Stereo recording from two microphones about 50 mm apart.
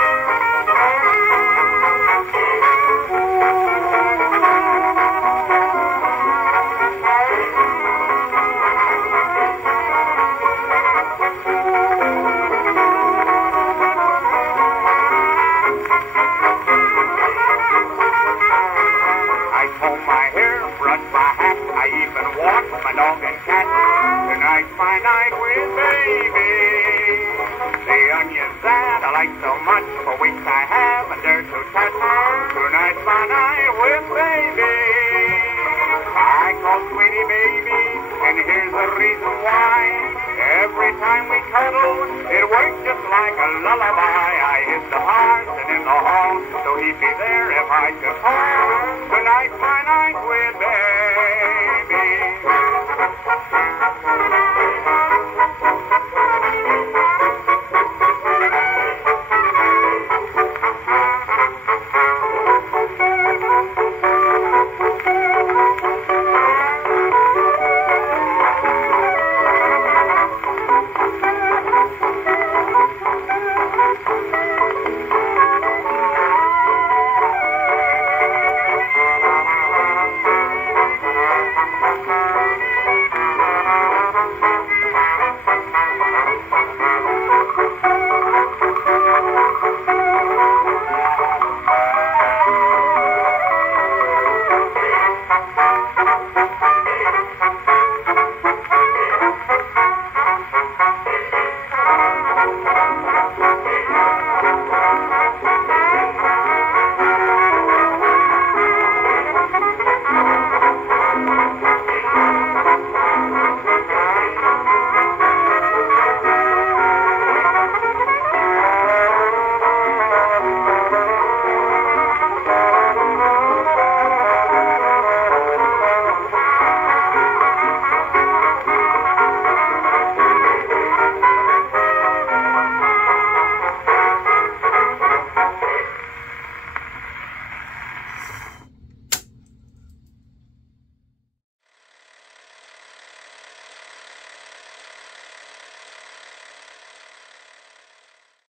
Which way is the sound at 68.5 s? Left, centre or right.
Left.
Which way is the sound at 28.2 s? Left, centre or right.
Centre.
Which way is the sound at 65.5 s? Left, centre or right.
Left.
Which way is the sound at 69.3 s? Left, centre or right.
Centre.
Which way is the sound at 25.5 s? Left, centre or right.
Centre.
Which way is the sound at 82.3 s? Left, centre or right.
Left.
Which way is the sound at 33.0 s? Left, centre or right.
Centre.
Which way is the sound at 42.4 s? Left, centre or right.
Left.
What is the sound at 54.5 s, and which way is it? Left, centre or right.
Music, left.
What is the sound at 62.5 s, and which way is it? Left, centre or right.
Music, centre.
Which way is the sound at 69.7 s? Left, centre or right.
Left.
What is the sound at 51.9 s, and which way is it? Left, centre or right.
Music, centre.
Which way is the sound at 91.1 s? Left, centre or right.
Centre.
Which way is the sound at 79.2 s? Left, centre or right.
Left.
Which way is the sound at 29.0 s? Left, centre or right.
Centre.